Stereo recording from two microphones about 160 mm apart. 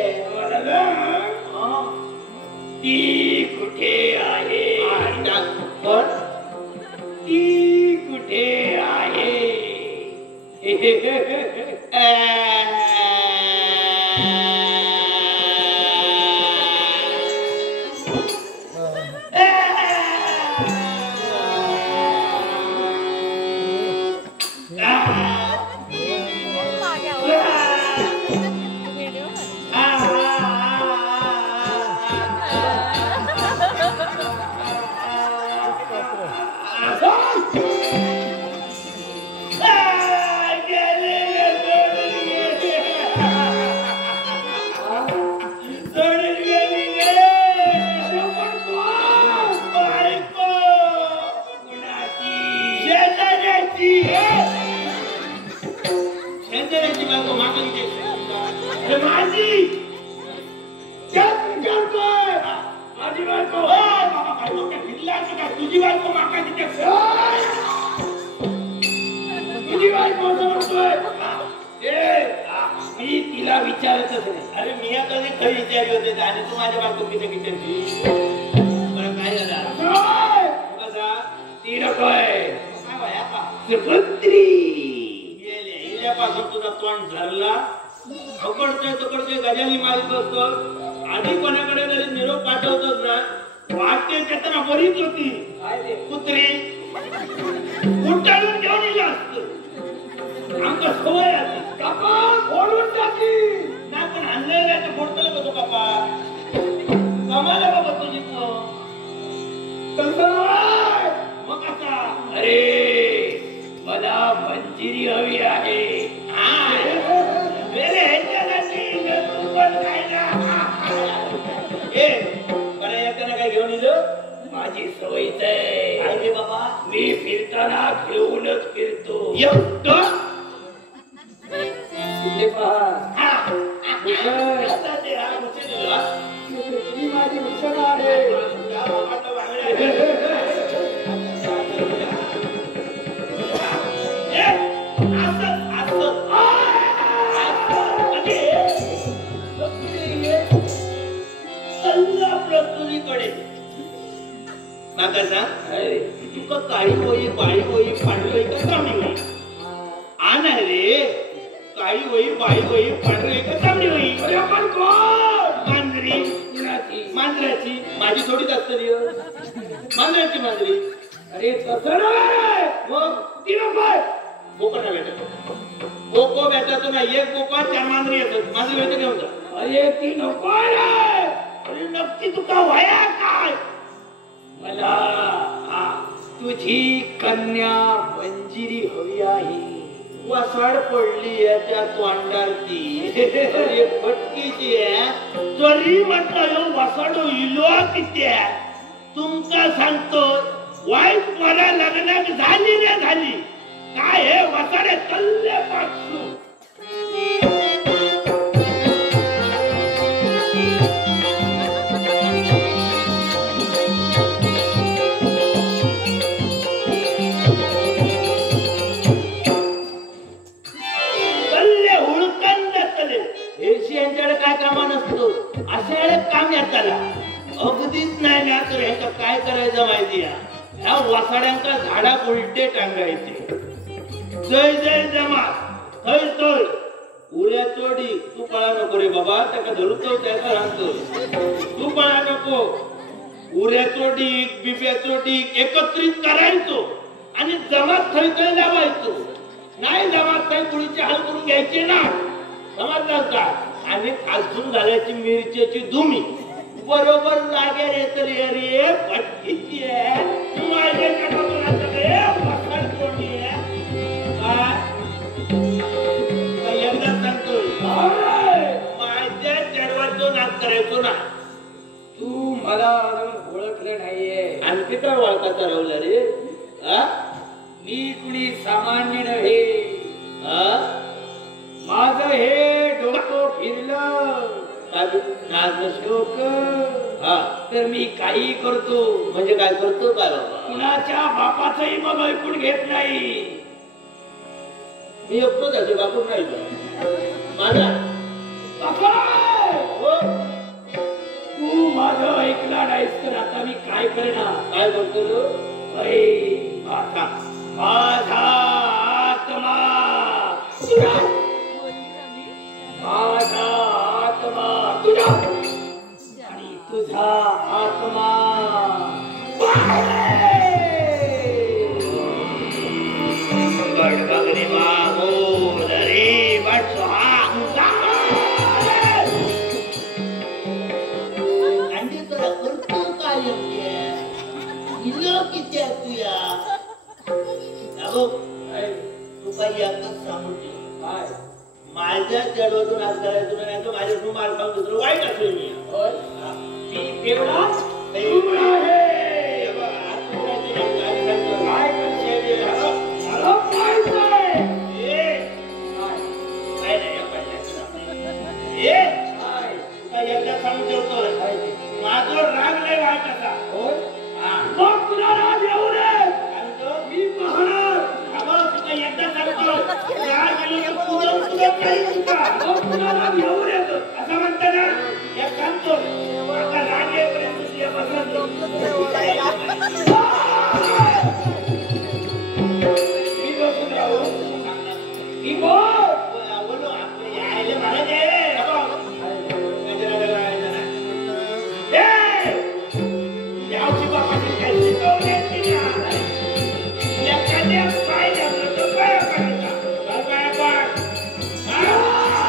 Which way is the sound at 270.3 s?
45° right (ahead or behind).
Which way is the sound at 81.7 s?
45° right (ahead or behind).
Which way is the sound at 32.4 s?
15° left (ahead or behind).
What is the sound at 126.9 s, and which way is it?
Choir, 45° right (ahead or behind).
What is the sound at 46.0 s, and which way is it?
Music, 45° right (ahead or behind).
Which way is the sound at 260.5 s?
50° right (ahead or behind).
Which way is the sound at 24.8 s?
45° right (ahead or behind).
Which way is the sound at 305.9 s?
50° right (ahead or behind).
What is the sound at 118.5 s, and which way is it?
Music, 45° right (ahead or behind).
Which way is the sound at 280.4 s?
45° right (ahead or behind).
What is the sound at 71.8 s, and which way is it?
Music, 45° right (ahead or behind).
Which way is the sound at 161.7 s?
45° right (ahead or behind).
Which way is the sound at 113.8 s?
45° right (ahead or behind).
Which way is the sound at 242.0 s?
45° right (ahead or behind).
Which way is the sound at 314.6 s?
50° right (ahead or behind).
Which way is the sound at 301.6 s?
45° right (ahead or behind).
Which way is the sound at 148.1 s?
45° right (ahead or behind).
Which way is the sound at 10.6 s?
45° right (ahead or behind).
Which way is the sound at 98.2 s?
45° right (ahead or behind).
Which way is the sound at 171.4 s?
45° right (ahead or behind).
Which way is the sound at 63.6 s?
45° right (ahead or behind).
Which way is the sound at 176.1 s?
45° right (ahead or behind).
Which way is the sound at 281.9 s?
45° right (ahead or behind).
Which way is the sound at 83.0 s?
45° right (ahead or behind).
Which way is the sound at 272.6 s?
50° right (ahead or behind).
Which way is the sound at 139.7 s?
45° right (ahead or behind).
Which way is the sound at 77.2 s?
45° right (ahead or behind).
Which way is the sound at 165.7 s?
45° right (ahead or behind).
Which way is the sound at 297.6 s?
45° right (ahead or behind).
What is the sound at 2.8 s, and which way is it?
Music, 50° right (ahead or behind).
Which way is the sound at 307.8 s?
45° right (ahead or behind).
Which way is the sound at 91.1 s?
50° right (ahead or behind).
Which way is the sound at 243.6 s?
45° right (ahead or behind).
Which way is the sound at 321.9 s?
45° right (ahead or behind).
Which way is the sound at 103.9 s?
45° right (ahead or behind).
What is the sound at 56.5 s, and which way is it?
Music, 45° right (ahead or behind).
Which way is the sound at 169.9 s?
45° right (ahead or behind).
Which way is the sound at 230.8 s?
45° right (ahead or behind).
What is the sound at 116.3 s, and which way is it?
Music, 45° right (ahead or behind).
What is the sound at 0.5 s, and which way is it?
Music, 45° right (ahead or behind).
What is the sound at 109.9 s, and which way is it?
Music, 45° right (ahead or behind).